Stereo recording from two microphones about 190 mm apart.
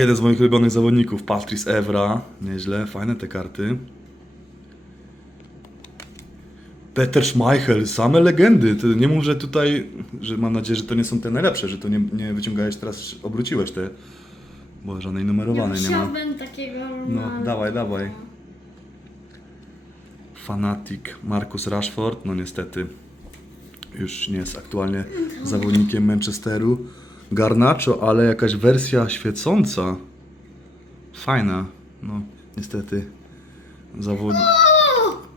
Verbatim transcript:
Jeden z moich ulubionych zawodników, Patrice Evra. Nieźle, fajne te karty. Peter Schmeichel, same legendy. To nie mów, że tutaj, że mam nadzieję, że to nie są te najlepsze, że to nie, nie wyciągałeś teraz, obróciłeś te, bo żadnej numerowanej nie, nie ma. Takiego no, dawaj, dawaj. Fanatic, Marcus Rashford, no niestety już nie jest aktualnie zawodnikiem Manchesteru. Garnacho, ale jakaś wersja świecąca. Fajna, no niestety zawodnik.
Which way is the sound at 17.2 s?
10° left (ahead or behind).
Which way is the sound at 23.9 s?
5° left (ahead or behind).